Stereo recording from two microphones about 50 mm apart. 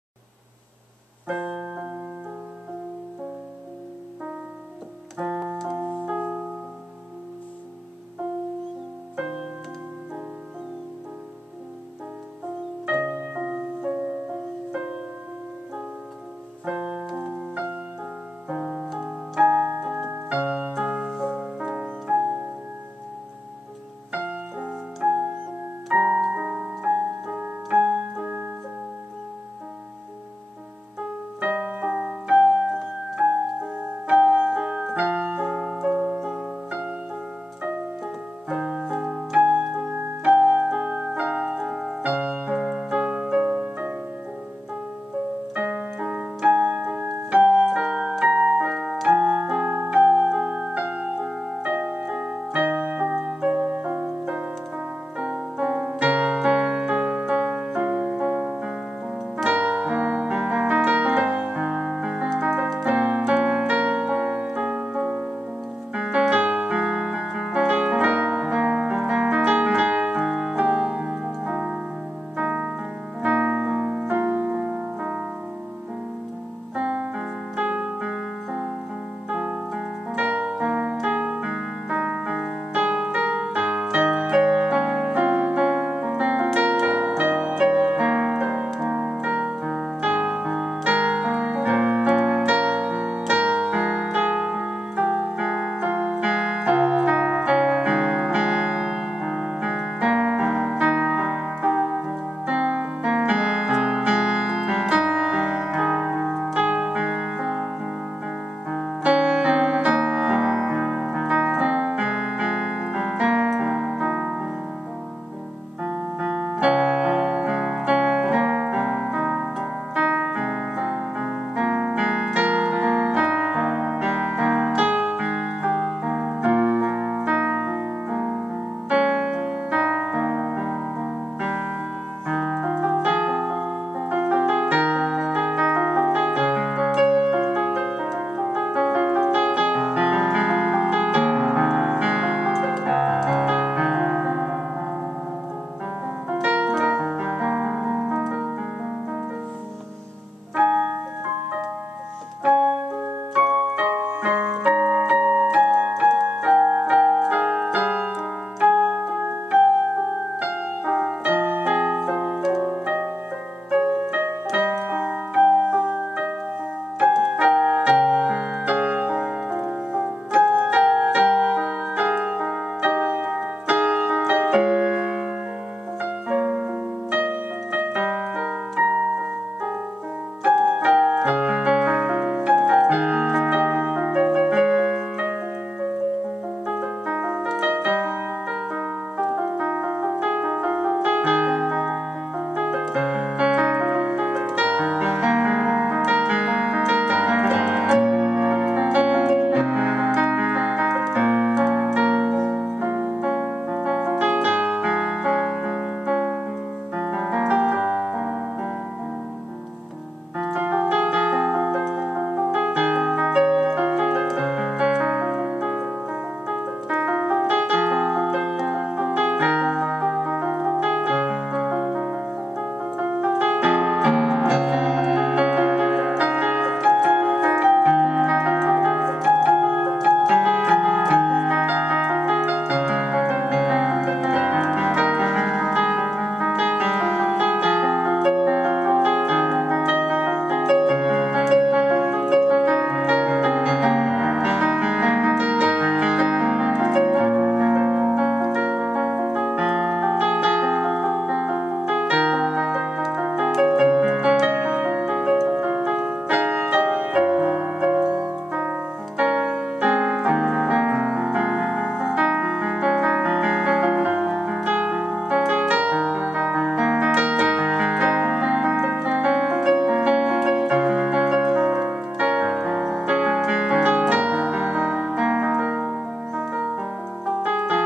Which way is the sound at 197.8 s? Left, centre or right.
Centre.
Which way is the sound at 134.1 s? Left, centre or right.
Right.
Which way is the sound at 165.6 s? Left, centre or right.
Right.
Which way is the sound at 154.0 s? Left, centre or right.
Right.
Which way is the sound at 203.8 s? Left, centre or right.
Right.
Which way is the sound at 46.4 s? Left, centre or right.
Right.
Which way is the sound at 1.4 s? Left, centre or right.
Centre.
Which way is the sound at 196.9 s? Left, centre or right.
Right.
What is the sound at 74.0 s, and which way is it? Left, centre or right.
Keyboard, right.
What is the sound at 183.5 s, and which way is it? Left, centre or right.
Music, right.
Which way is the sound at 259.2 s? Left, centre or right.
Right.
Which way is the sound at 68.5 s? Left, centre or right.
Centre.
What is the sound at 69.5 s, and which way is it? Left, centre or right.
Piano, right.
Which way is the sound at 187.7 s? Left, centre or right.
Right.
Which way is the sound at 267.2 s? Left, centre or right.
Right.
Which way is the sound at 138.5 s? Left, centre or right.
Centre.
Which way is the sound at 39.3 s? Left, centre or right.
Right.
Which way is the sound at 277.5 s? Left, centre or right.
Right.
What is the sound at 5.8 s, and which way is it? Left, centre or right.
Keyboard, right.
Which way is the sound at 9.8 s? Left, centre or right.
Right.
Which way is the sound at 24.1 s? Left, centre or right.
Right.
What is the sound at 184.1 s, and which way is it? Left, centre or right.
Keyboard, centre.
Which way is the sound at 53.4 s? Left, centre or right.
Right.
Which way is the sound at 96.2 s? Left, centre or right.
Centre.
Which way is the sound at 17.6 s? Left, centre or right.
Right.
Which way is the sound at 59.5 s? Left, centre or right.
Right.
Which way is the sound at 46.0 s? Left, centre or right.
Right.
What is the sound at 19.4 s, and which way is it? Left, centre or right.
Keyboard, right.